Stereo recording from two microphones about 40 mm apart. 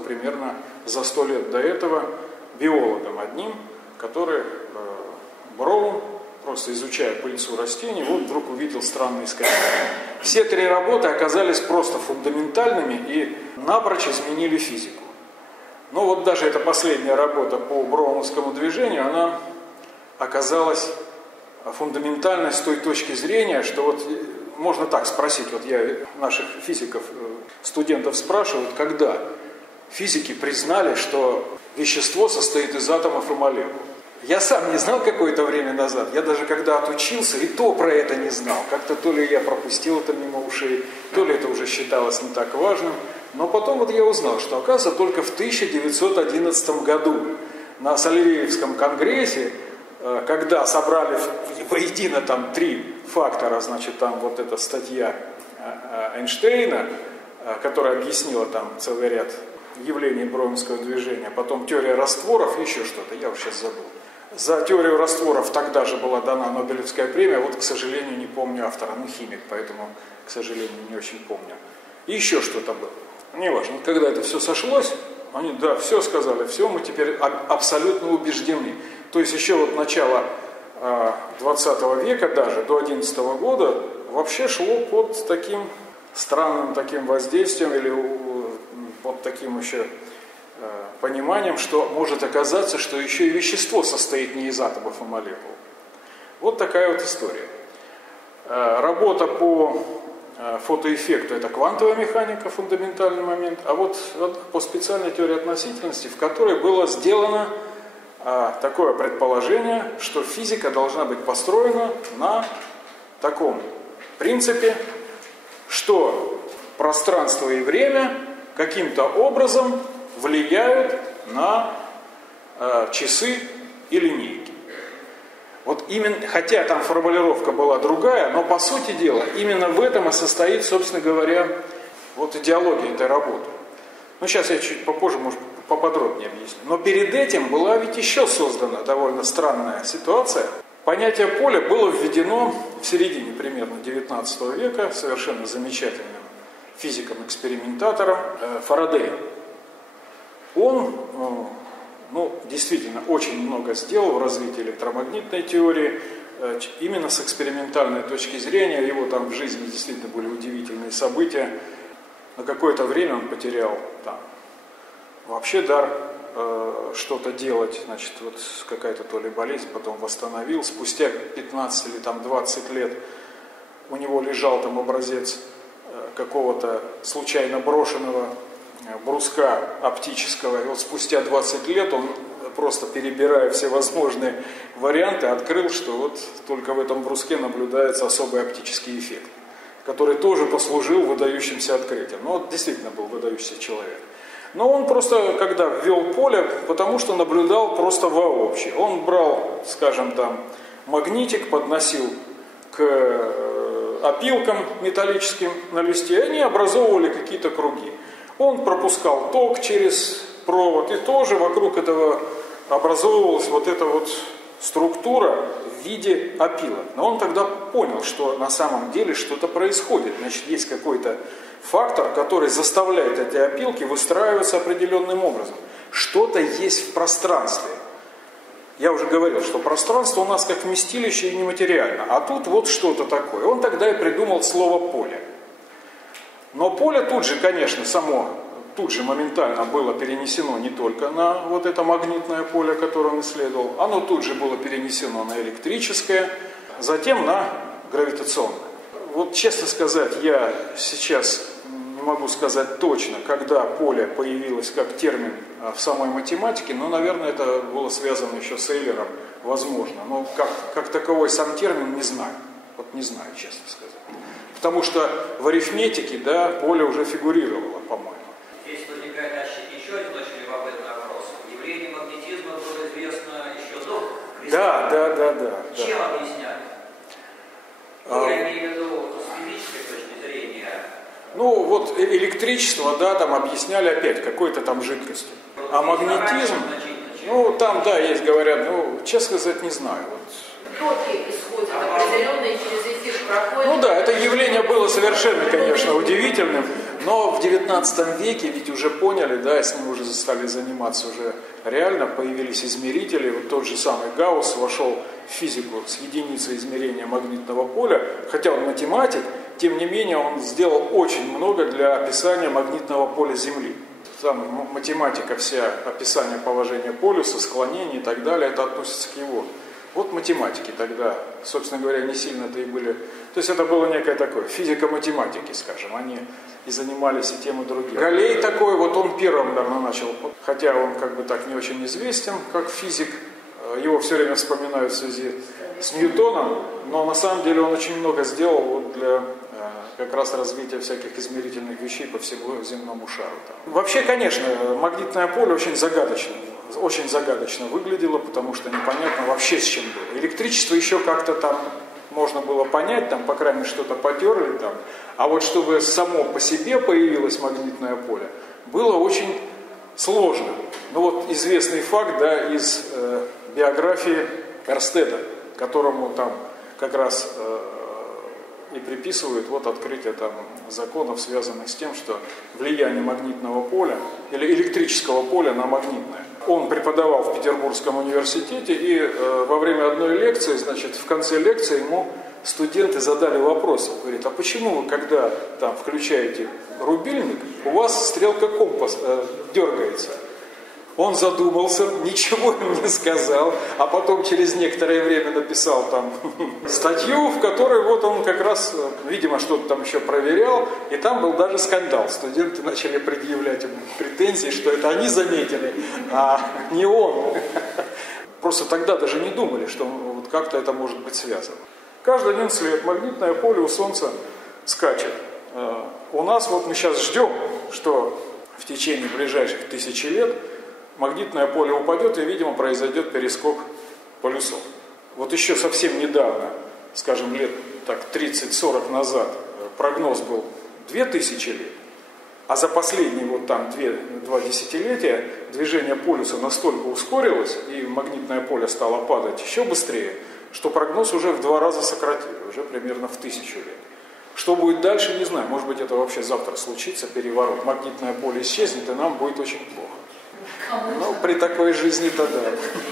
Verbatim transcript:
примерно за сто лет до этого биологом одним, который Броун, просто изучая пыльцу растений, вот вдруг увидел странные скачки. Все три работы оказались просто фундаментальными и напрочь изменили физику. Но вот даже эта последняя работа по броуновскому движению, она оказалась фундаментальной с той точки зрения, что вот можно так спросить, вот я наших физиков, студентов спрашиваю, когда физики признали, что вещество состоит из атомов и молекул. Я сам не знал какое-то время назад, я даже когда отучился, и то про это не знал. Как-то то ли я пропустил это мимо ушей, то ли это уже считалось не так важным. Но потом вот я узнал, что, оказывается, только в тысяча девятьсот одиннадцатом году на Соливеевском конгрессе, когда собрали воедино там три фактора, значит, там вот эта статья Эйнштейна, которая объяснила там целый ряд явлений броуновского движения, потом теория растворов и еще что-то, я уже сейчас забыл. За теорию растворов тогда же была дана Нобелевская премия, вот, к сожалению, не помню автора, ну, химик, поэтому, к сожалению, не очень помню. И еще что-то было. Неважно, когда это все сошлось, они, да, все сказали, все, мы теперь абсолютно убеждены. То есть еще вот начало двадцатого века, даже до одиннадцатого года, вообще шло под таким странным таким воздействием или под таким еще пониманием, что может оказаться, что еще и вещество состоит не из атомов и молекул. Вот такая вот история. Работа по фотоэффекту – это квантовая механика, фундаментальный момент, а вот по специальной теории относительности, в которой было сделано такое предположение, что физика должна быть построена на таком принципе, что пространство и время каким-то образом влияют на э, часы и линейки. Вот именно, хотя там формулировка была другая, но по сути дела именно в этом и состоит, собственно говоря, вот идеология этой работы. Ну, сейчас я чуть попозже, может, поподробнее объясню. Но перед этим была ведь еще создана довольно странная ситуация. Понятие поля было введено в середине примерно девятнадцатого века совершенно замечательным физиком-экспериментатором Фарадеем. Он, ну, действительно очень много сделал в развитии электромагнитной теории, именно с экспериментальной точки зрения. Его там в жизни действительно были удивительные события. На какое-то время он потерял там вообще дар э, что-то делать, значит, вот какая-то то ли болезнь, потом восстановил. Спустя пятнадцать или там двадцать лет у него лежал там образец э, какого-то случайно брошенного э, бруска оптического. И вот спустя двадцать лет он, просто перебирая всевозможные варианты, открыл, что вот только в этом бруске наблюдается особый оптический эффект, который тоже послужил выдающимся открытием. Ну, вот действительно был выдающийся человек. Но он просто, когда ввел поле, потому что наблюдал просто вообще. Он брал, скажем, там, магнитик, подносил к опилкам металлическим на листе, и они образовывали какие-то круги. Он пропускал ток через провод, и тоже вокруг этого образовывалась вот эта вот структура в виде опилок. Но он тогда понял, что на самом деле что-то происходит. Значит, есть какой-то фактор, который заставляет эти опилки выстраиваться определенным образом. Что-то есть в пространстве. Я уже говорил, что пространство у нас как вместилище и нематериально. А тут вот что-то такое. Он тогда и придумал слово «поле». Но поле тут же, конечно, само, тут же моментально было перенесено не только на вот это магнитное поле, которое он исследовал, оно тут же было перенесено на электрическое, затем на гравитационное. Вот честно сказать, я сейчас не могу сказать точно, когда поле появилось как термин в самой математике, но, наверное, это было связано еще с Эйлером, возможно. Но как, как таковой сам термин не знаю. Вот не знаю, честно сказать. Потому что в арифметике, да, поле уже фигурировало, по-моему. Здесь возникает еще один очень любопытный вопрос. Явление магнетизма было известно еще до Христа. Да, да, да, да. Чем да. объясняли? А... Я имею в виду с физической точки зрения. Ну, вот электричество, да, там объясняли опять какой-то там жидкостью. А магнетизм, ну, там, да, есть, говорят, ну, честно сказать, не знаю. Вот. Токи исходят определенные, через эфир проходят. Ну да, это явление было совершенно, конечно, удивительным, но в девятнадцатом веке ведь уже поняли, да, с ним уже стали заниматься уже реально, появились измерители, вот тот же самый Гаусс вошел в физику с единицей измерения магнитного поля, хотя он математик, тем не менее он сделал очень много для описания магнитного поля Земли. Там математика вся, описание положения полюса, склонений и так далее, это относится к его. Вот математики тогда, собственно говоря, не сильно-то и были. То есть это было некое такое, физика математики, скажем, они и занимались и тем, и другим. Галлей такой, вот он первым, наверное, начал, хотя он как бы так не очень известен, как физик, его все время вспоминают в связи с Ньютоном, но на самом деле он очень много сделал вот для как раз развития всяких измерительных вещей по всему земному шару. Вообще, конечно, магнитное поле очень загадочно. Очень загадочно выглядело, потому что непонятно вообще с чем было. Электричество еще как-то там можно было понять, там, по крайней мере, что-то потерли там. А вот чтобы само по себе появилось магнитное поле, было очень сложно. Ну вот известный факт, да, из э, биографии Эрстеда, которому там как раз э, и приписывают вот открытие там законов, связанных с тем, что влияние магнитного поля или электрического поля на магнитное. Он преподавал в Петербургском университете, и э, во время одной лекции, значит, в конце лекции ему студенты задали вопрос. Он говорит, а почему вы, когда там включаете рубильник, у вас стрелка компаса э, дергается? Он задумался, ничего им не сказал, а потом через некоторое время написал там статью, в которой вот он как раз, видимо, что-то там еще проверял, и там был даже скандал. Студенты начали предъявлять ему претензии, что это они заметили, а не он. Просто тогда даже не думали, что вот как-то это может быть связано. Каждый один след, магнитное поле у Солнца скачет. У нас вот мы сейчас ждем, что в течение ближайших тысячи лет магнитное поле упадет, и, видимо, произойдет перескок полюсов. Вот еще совсем недавно, скажем, лет так тридцать-сорок назад, прогноз был две тысячи лет, а за последние вот там две, два десятилетия движение полюса настолько ускорилось, и магнитное поле стало падать еще быстрее, что прогноз уже в два раза сократили, уже примерно в тысячу лет. Что будет дальше, не знаю. Может быть, это вообще завтра случится, переворот. Магнитное поле исчезнет, и нам будет очень плохо. Ну, при такой жизни-то да.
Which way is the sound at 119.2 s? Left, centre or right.
Centre.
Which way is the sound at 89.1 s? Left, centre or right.
Centre.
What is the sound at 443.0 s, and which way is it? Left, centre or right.
A man's voice, centre.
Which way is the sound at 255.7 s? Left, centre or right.
Centre.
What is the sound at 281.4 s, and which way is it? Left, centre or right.
A man's voice, centre.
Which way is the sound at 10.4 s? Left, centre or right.
Centre.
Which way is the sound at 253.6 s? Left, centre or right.
Centre.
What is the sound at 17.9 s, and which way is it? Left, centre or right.
A man's voice, centre.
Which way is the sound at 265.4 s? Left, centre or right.
Centre.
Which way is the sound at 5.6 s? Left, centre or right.
Centre.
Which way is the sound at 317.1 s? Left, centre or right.
Centre.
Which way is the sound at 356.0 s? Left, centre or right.
Centre.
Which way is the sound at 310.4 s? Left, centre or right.
Centre.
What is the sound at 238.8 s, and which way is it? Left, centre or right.
A man's voice, centre.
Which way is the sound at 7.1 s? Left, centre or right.
Centre.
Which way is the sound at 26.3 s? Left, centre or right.
Centre.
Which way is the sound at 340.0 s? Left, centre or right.
Centre.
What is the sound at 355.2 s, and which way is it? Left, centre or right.
A man's voice, centre.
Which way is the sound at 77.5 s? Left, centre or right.
Centre.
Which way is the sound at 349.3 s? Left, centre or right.
Centre.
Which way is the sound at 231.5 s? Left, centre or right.
Centre.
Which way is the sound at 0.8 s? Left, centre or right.
Centre.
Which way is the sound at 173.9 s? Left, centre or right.
Centre.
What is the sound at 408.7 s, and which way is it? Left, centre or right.
A man's voice, centre.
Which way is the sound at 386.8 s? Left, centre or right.
Centre.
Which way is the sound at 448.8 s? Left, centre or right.
Centre.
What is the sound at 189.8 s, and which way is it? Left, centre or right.
Speech, centre.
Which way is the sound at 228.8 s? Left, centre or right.
Centre.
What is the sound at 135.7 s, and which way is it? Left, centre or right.
A man's voice, centre.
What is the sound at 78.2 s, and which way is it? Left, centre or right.
A man's voice, centre.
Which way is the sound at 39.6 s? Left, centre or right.
Centre.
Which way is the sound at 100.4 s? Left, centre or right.
Centre.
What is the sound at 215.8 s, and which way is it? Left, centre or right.
A man's voice, centre.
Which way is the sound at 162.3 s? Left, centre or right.
Centre.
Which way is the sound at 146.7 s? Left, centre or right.
Centre.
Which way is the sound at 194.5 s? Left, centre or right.
Centre.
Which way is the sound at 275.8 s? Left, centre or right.
Centre.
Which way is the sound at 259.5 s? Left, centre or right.
Left.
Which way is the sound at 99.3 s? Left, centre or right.
Centre.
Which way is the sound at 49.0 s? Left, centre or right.
Centre.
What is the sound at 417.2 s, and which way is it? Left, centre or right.
A man's voice, centre.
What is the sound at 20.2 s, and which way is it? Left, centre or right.
A man's voice, centre.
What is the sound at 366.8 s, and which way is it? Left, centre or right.
A man's voice, centre.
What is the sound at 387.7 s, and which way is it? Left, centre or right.
Speech, centre.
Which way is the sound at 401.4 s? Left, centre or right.
Centre.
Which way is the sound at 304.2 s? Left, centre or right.
Centre.